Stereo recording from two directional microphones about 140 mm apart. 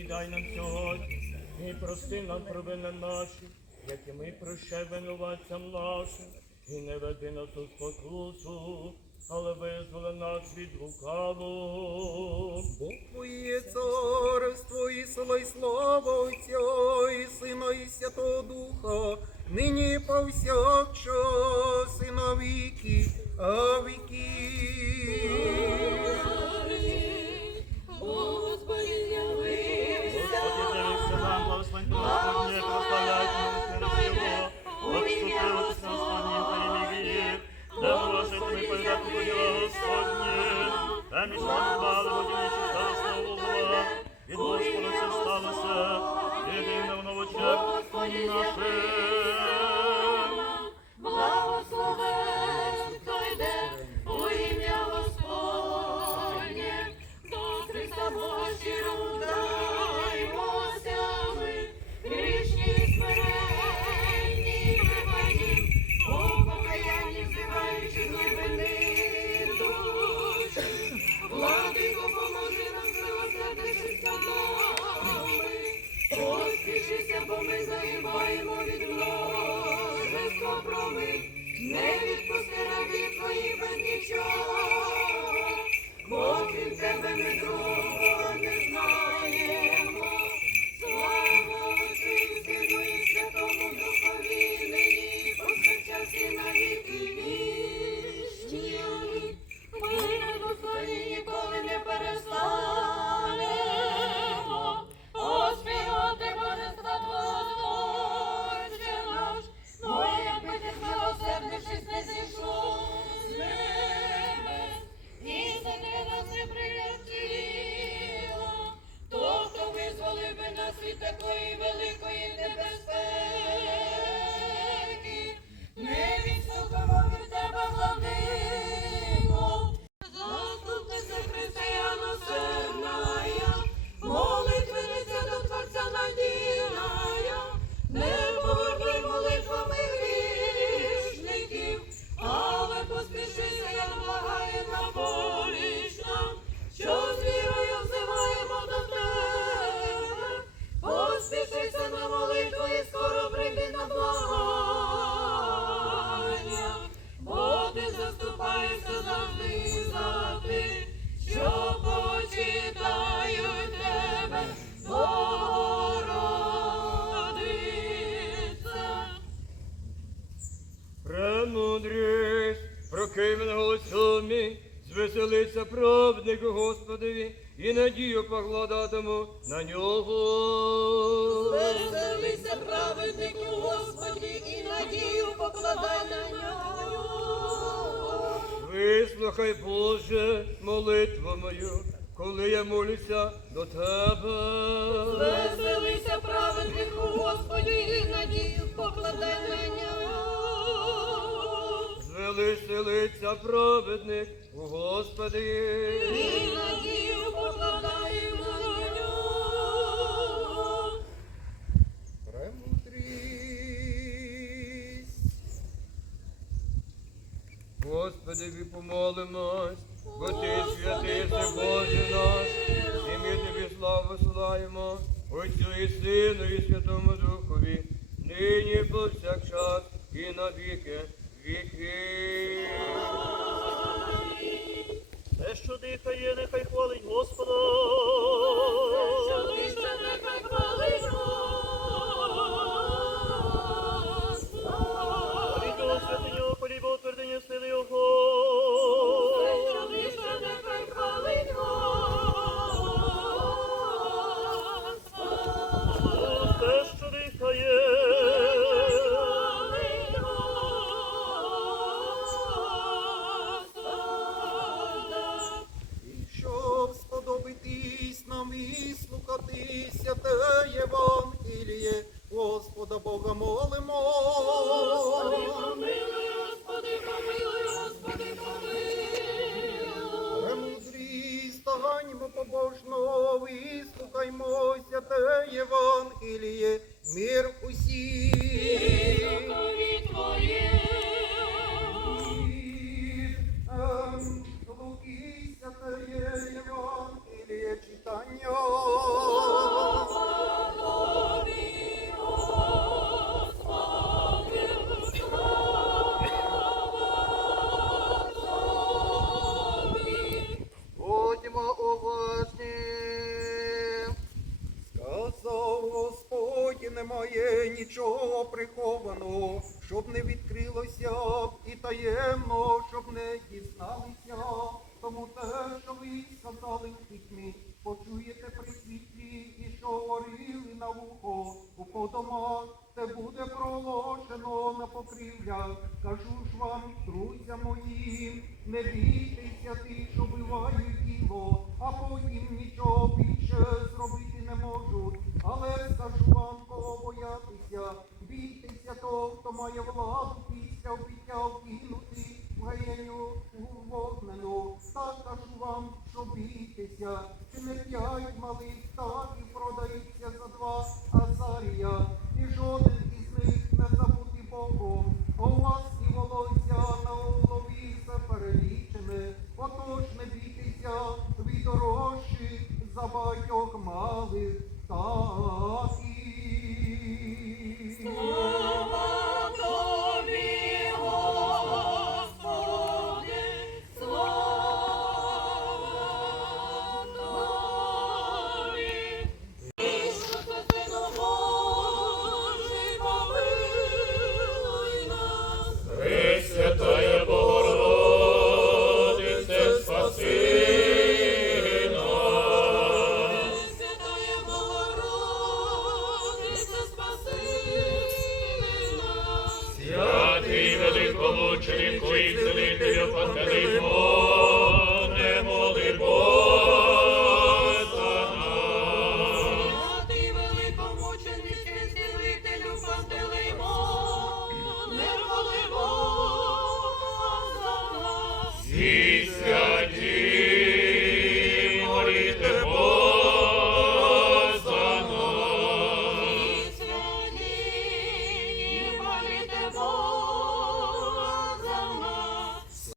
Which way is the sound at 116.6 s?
70° right (ahead or behind).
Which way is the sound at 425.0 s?
20° left (ahead or behind).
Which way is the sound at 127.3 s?
5° right (ahead or behind).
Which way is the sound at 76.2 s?
15° left (ahead or behind).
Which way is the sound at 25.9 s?
35° left (ahead or behind).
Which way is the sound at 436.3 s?
20° left (ahead or behind).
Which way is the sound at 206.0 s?
10° left (ahead or behind).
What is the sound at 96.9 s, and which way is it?
A capella, 25° left (ahead or behind).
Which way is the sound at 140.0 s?
20° left (ahead or behind).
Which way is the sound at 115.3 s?
70° right (ahead or behind).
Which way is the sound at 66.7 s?
10° left (ahead or behind).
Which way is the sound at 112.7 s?
70° right (ahead or behind).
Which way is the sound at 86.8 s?
20° left (ahead or behind).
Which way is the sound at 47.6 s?
10° left (ahead or behind).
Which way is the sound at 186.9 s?
15° left (ahead or behind).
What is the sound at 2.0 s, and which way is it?
Speech, 20° right (ahead or behind).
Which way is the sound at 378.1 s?
20° left (ahead or behind).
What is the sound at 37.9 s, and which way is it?
Music, 10° left (ahead or behind).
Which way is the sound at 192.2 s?
20° right (ahead or behind).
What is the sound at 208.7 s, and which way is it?
Music, 20° left (ahead or behind).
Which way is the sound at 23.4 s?
10° right (ahead or behind).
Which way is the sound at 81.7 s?
20° left (ahead or behind).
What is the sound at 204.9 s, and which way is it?
Speech, 20° right (ahead or behind).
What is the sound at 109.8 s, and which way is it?
Choir, 15° left (ahead or behind).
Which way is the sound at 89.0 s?
20° left (ahead or behind).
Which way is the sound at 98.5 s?
25° left (ahead or behind).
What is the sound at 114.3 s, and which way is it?
Music, 90° right.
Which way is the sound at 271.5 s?
30° right (ahead or behind).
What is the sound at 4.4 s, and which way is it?
Male singing, 15° right (ahead or behind).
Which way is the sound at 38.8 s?
10° left (ahead or behind).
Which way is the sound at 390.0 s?
30° left (ahead or behind).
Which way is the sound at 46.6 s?
15° left (ahead or behind).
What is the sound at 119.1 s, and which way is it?
Music, 70° right (ahead or behind).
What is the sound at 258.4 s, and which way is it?
Opera, 15° left (ahead or behind).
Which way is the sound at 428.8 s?
Centre (ahead or behind).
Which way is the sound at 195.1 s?
10° left (ahead or behind).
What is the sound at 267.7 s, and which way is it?
A capella, 25° right (ahead or behind).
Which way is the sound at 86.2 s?
20° left (ahead or behind).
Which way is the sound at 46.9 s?
15° right (ahead or behind).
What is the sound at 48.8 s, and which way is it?
Opera, 25° right (ahead or behind).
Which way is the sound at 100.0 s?
15° left (ahead or behind).